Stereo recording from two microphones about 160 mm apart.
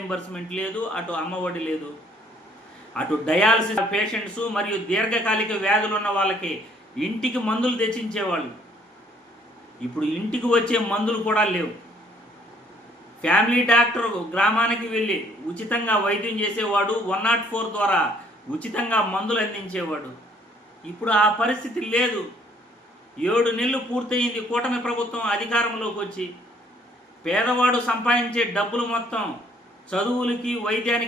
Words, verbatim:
Reimbursement లేదు, అటు అమ్మఒడి లేదు. అటు డయాలసిస్ పేషెంట్స్ మరియు దీర్ఘకాలిక వ్యాధులు ఉన్న వాళ్ళకి ఇంటికి మందులు తెచ్చించేవాళ్ళు. ఇప్పుడు ఇంటికి వచ్చే మందులు కూడా లేవు. ఫ్యామిలీ డాక్టర్ గ్రామానికి వెళ్ళి ఉచితంగా వైద్యం చేసేవాడు, వన్ నాట్ ఫోర్ ద్వారా ఉచితంగా మందులు అందించేవాడు. ఇప్పుడు ఆ పరిస్థితి లేదు. ఏడు నెలలు పూర్తయింది కూటమి ప్రభుత్వం అధికారంలోకి వచ్చి. పేదవాడు సంపాదించే డబ్బులు మొత్తం చదువులకి వైద్యానికి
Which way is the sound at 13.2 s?
5° left (ahead or behind).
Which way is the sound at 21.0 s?
5° left (ahead or behind).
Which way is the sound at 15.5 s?
10° left (ahead or behind).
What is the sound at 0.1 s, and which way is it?
A man's voice, 10° left (ahead or behind).